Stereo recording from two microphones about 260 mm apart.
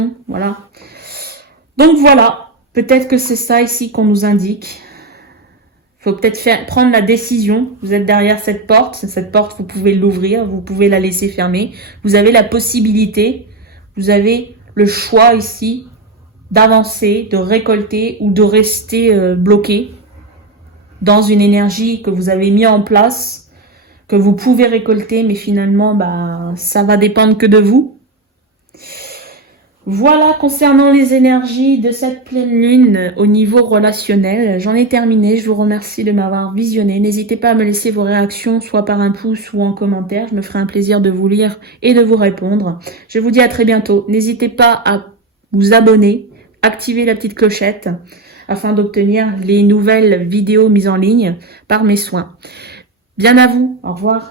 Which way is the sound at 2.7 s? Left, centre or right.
Right.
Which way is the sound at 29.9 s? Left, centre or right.
Right.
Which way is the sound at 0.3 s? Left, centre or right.
Right.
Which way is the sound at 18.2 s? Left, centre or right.
Right.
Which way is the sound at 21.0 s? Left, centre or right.
Right.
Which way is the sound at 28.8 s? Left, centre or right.
Right.